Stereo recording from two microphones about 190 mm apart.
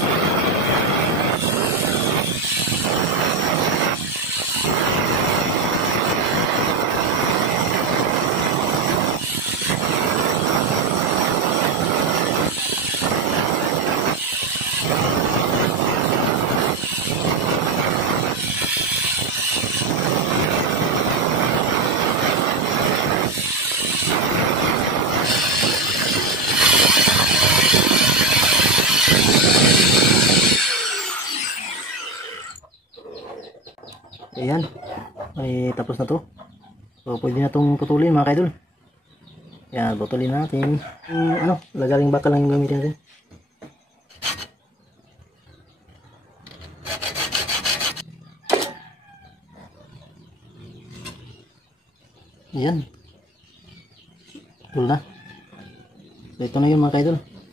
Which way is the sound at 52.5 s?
25° left (ahead or behind).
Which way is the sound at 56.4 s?
25° left (ahead or behind).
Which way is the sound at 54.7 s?
20° left (ahead or behind).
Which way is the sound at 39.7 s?
10° left (ahead or behind).